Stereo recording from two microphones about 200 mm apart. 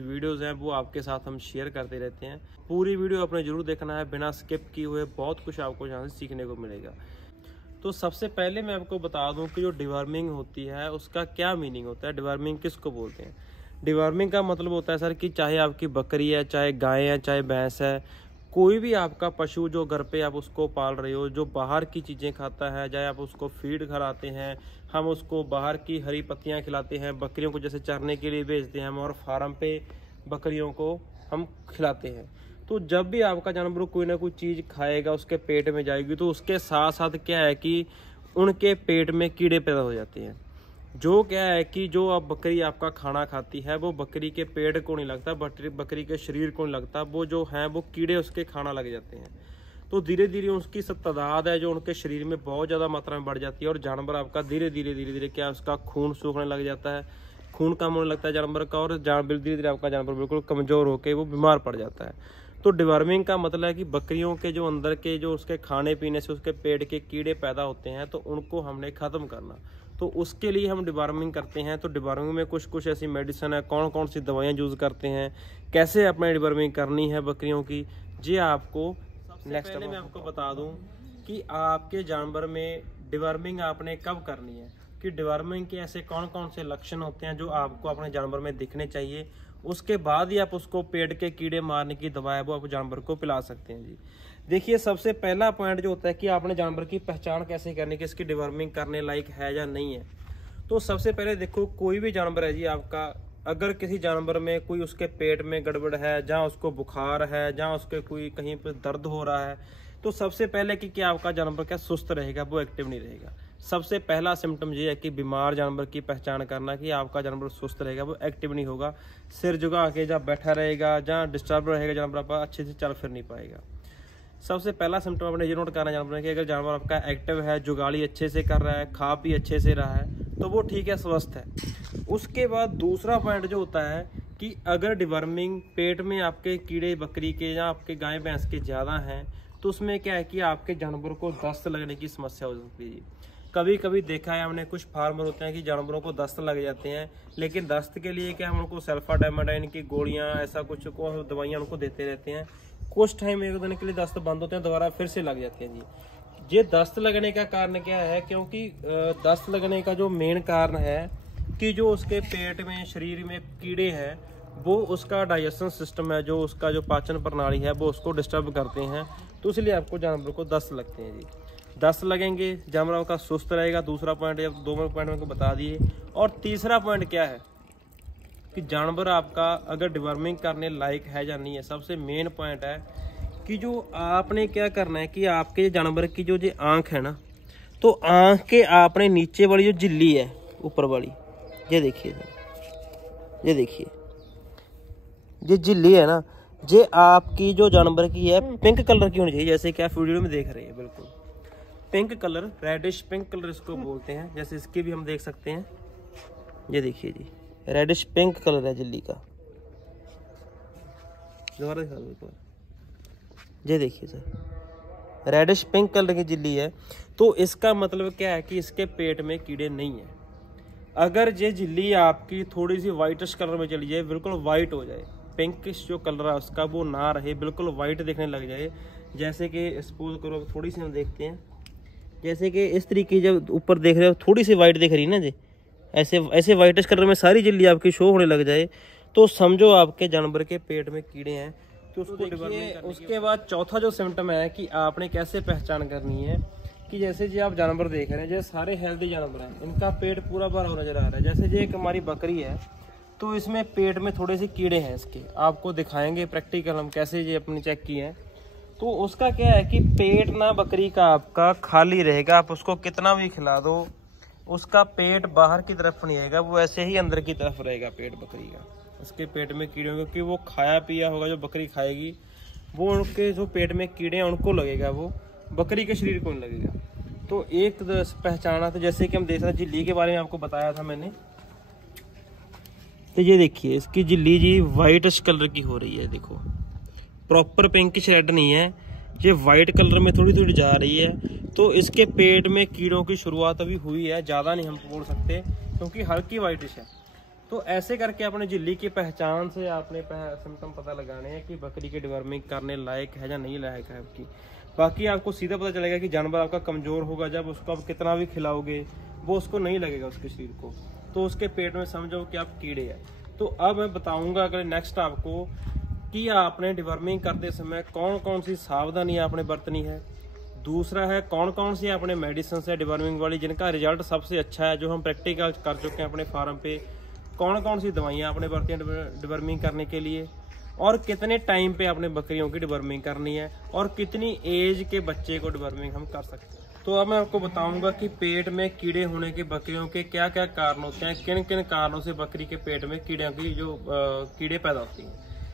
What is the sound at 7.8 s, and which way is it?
Speech, centre (ahead or behind).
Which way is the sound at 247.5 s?
Centre (ahead or behind).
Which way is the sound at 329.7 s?
35° right (ahead or behind).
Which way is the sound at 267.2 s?
40° right (ahead or behind).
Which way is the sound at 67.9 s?
Centre (ahead or behind).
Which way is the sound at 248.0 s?
20° left (ahead or behind).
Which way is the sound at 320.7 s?
35° right (ahead or behind).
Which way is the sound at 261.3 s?
10° right (ahead or behind).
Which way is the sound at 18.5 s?
Centre (ahead or behind).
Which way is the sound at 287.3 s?
45° right (ahead or behind).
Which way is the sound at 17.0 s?
Centre (ahead or behind).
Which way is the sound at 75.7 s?
Centre (ahead or behind).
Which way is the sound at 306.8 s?
15° right (ahead or behind).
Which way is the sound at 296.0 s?
5° right (ahead or behind).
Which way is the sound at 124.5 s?
Centre (ahead or behind).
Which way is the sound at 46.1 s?
Centre (ahead or behind).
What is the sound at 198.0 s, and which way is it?
A man's voice, 10° right (ahead or behind).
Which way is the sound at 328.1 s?
5° right (ahead or behind).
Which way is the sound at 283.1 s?
35° right (ahead or behind).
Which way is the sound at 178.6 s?
Centre (ahead or behind).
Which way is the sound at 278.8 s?
15° right (ahead or behind).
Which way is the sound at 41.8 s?
35° right (ahead or behind).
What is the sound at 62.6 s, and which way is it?
A man's voice, centre (ahead or behind).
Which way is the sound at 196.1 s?
15° left (ahead or behind).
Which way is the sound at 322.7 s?
30° right (ahead or behind).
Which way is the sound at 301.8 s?
10° right (ahead or behind).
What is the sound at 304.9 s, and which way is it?
Speech, centre (ahead or behind).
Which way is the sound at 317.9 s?
30° right (ahead or behind).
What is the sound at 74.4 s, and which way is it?
Speech, 35° right (ahead or behind).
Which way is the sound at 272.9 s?
15° right (ahead or behind).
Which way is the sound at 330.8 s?
5° right (ahead or behind).